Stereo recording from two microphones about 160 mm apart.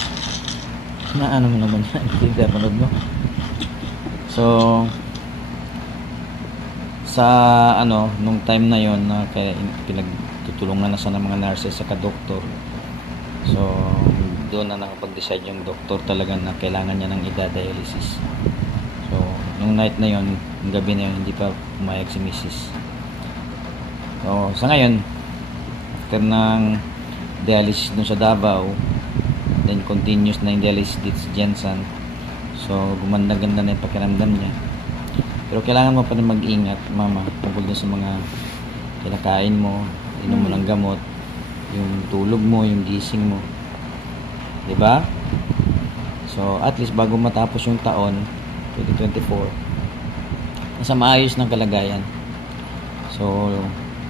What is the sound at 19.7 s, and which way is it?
Speech, 35° right (ahead or behind).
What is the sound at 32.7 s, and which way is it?
Speech, 35° right (ahead or behind).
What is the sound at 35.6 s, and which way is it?
Speech, 40° right (ahead or behind).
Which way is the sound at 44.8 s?
35° right (ahead or behind).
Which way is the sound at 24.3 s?
35° right (ahead or behind).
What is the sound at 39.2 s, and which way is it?
Speech, 35° right (ahead or behind).